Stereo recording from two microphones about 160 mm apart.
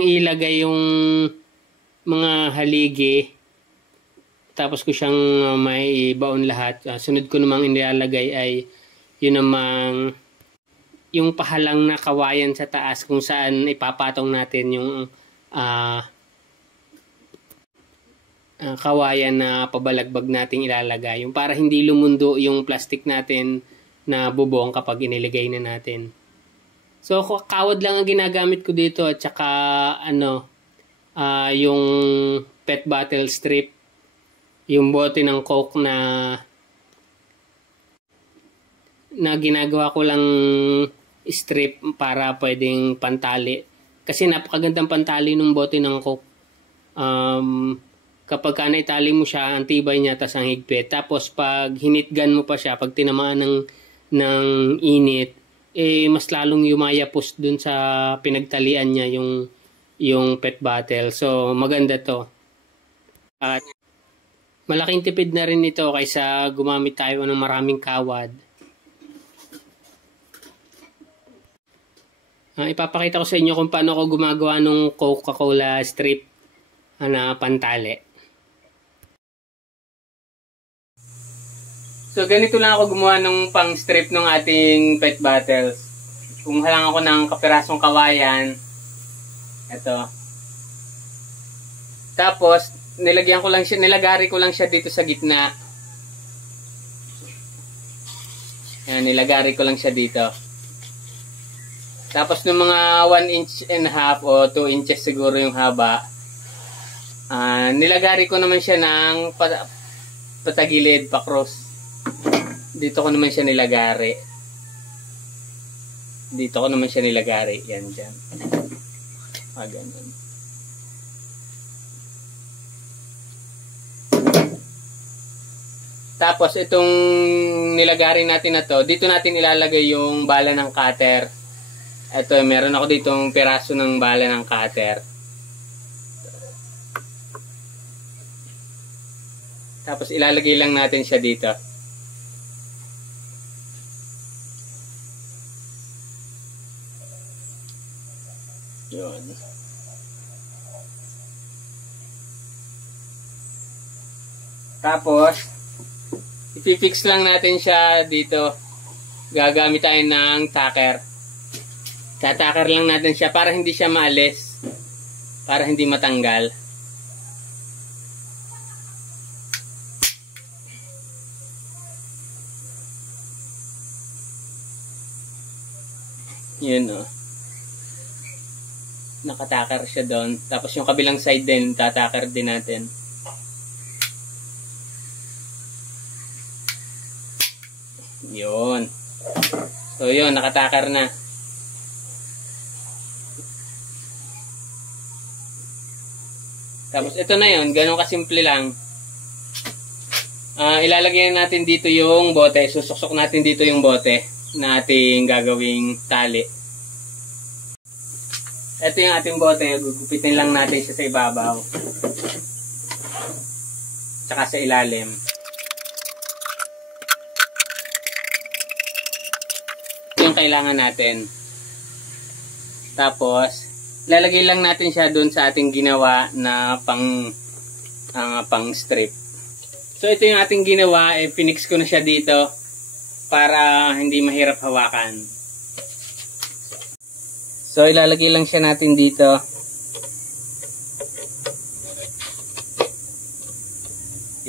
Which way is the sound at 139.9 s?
25° left (ahead or behind).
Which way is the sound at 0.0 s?
45° right (ahead or behind).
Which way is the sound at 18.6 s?
45° right (ahead or behind).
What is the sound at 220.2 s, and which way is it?
Speech, 25° left (ahead or behind).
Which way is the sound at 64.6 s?
45° right (ahead or behind).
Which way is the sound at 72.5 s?
45° right (ahead or behind).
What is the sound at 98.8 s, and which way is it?
Speech, 25° left (ahead or behind).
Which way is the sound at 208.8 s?
20° left (ahead or behind).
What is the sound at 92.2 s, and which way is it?
Speech, 20° left (ahead or behind).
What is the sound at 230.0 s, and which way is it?
Speech, 45° left (ahead or behind).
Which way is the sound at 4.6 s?
40° right (ahead or behind).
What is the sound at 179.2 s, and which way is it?
Speech, 40° left (ahead or behind).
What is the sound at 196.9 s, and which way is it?
Speech, 40° left (ahead or behind).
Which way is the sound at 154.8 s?
20° left (ahead or behind).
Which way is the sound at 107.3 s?
20° left (ahead or behind).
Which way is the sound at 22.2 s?
45° right (ahead or behind).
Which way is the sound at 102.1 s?
25° left (ahead or behind).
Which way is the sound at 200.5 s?
35° left (ahead or behind).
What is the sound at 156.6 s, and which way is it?
Speech, 25° left (ahead or behind).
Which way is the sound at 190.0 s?
35° left (ahead or behind).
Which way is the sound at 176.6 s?
40° left (ahead or behind).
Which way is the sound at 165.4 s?
40° left (ahead or behind).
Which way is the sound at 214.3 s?
20° left (ahead or behind).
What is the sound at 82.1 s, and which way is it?
Speech, 15° left (ahead or behind).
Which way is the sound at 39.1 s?
45° right (ahead or behind).